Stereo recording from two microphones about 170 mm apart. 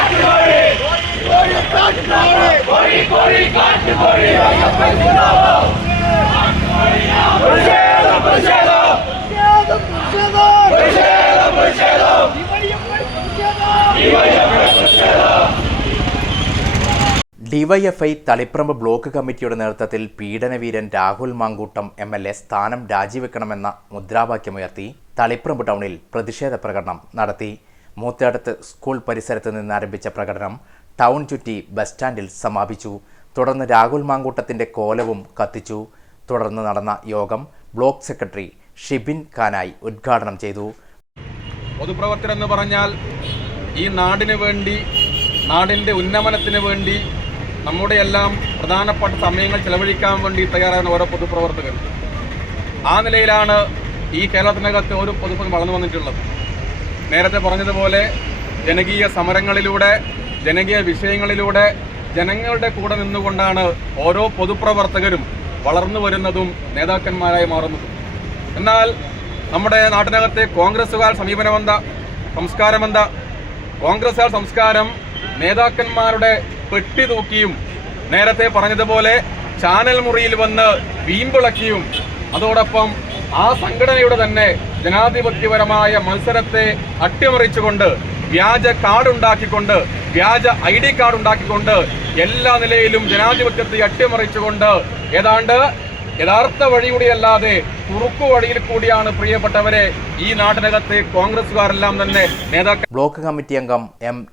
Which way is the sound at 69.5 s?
20° left (ahead or behind).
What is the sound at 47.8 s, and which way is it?
Speech, 25° left (ahead or behind).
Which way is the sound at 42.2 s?
25° left (ahead or behind).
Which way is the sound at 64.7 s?
25° left (ahead or behind).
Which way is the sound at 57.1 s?
20° left (ahead or behind).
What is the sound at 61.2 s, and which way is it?
Speech, 20° left (ahead or behind).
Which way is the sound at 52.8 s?
20° left (ahead or behind).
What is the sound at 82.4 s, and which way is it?
Speech, 20° left (ahead or behind).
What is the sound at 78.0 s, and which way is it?
Speech, 25° left (ahead or behind).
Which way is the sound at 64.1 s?
5° left (ahead or behind).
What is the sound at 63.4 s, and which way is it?
Speech, 20° left (ahead or behind).